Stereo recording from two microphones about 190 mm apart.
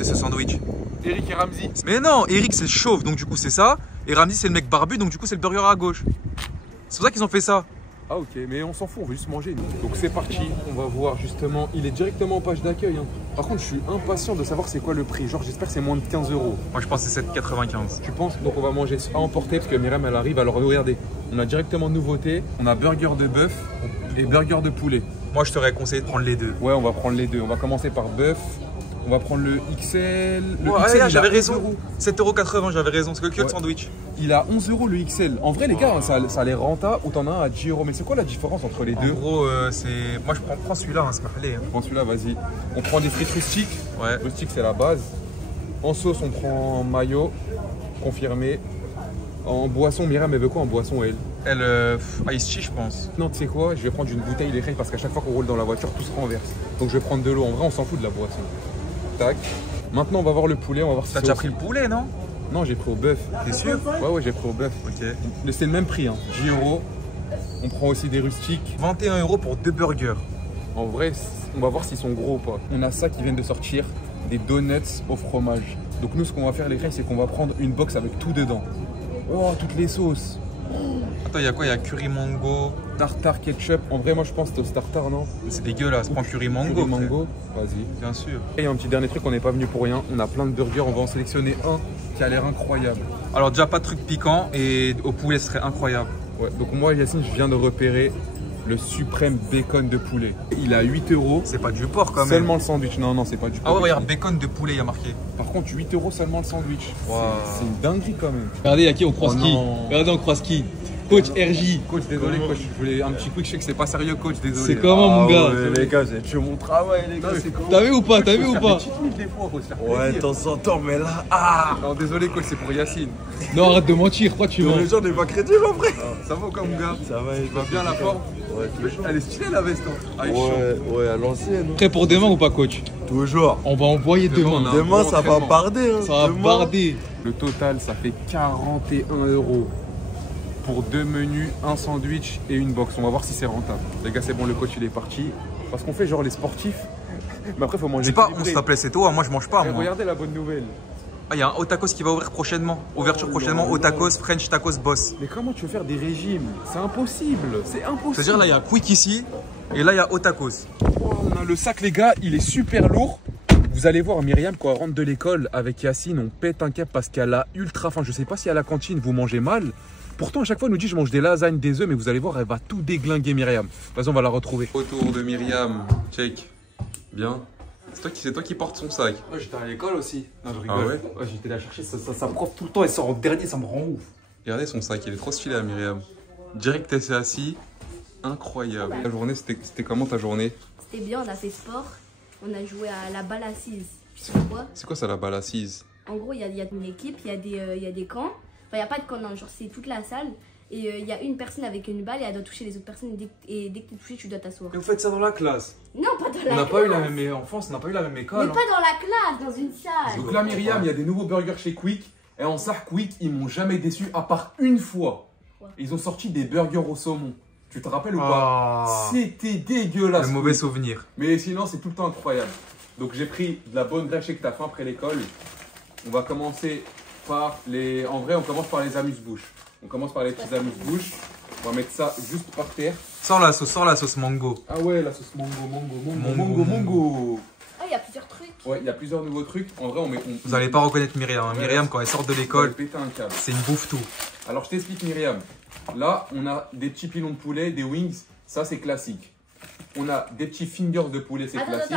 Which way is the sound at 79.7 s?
50° left (ahead or behind).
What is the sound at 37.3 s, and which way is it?
Speech, 40° left (ahead or behind).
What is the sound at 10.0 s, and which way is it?
A man's voice, 5° left (ahead or behind).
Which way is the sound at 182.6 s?
Centre (ahead or behind).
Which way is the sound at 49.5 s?
40° left (ahead or behind).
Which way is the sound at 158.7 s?
40° left (ahead or behind).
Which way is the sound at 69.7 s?
10° left (ahead or behind).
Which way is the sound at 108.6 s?
Centre (ahead or behind).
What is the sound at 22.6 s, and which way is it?
Speech, 55° left (ahead or behind).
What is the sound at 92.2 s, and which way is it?
Speech, 55° left (ahead or behind).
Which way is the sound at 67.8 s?
40° left (ahead or behind).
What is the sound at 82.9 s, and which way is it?
A man's voice, 55° left (ahead or behind).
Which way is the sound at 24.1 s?
60° left (ahead or behind).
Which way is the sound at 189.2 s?
10° left (ahead or behind).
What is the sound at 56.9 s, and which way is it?
Speech, 30° left (ahead or behind).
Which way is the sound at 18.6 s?
35° left (ahead or behind).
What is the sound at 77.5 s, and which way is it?
A man's voice, 45° left (ahead or behind).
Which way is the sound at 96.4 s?
55° left (ahead or behind).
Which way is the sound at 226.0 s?
5° left (ahead or behind).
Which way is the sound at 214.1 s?
5° left (ahead or behind).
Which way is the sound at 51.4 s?
5° left (ahead or behind).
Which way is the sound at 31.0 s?
5° left (ahead or behind).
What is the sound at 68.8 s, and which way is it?
Speech, centre (ahead or behind).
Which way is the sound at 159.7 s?
10° left (ahead or behind).